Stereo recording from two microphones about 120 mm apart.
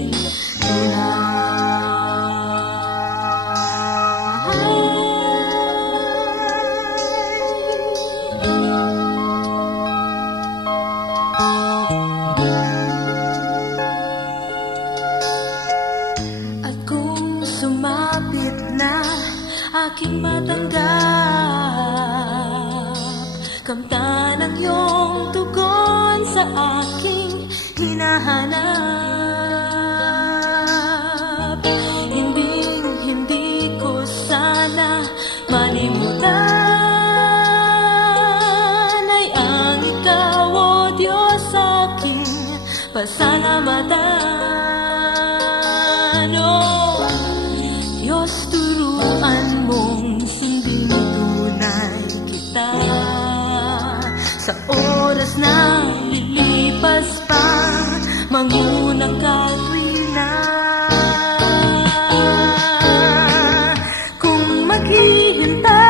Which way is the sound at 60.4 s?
25° left (ahead or behind).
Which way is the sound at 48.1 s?
35° left (ahead or behind).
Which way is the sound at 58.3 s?
35° left (ahead or behind).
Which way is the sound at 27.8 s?
25° left (ahead or behind).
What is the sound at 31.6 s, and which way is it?
Music, 40° left (ahead or behind).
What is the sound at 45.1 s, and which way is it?
Music, 35° left (ahead or behind).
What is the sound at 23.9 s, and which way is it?
Music, 40° left (ahead or behind).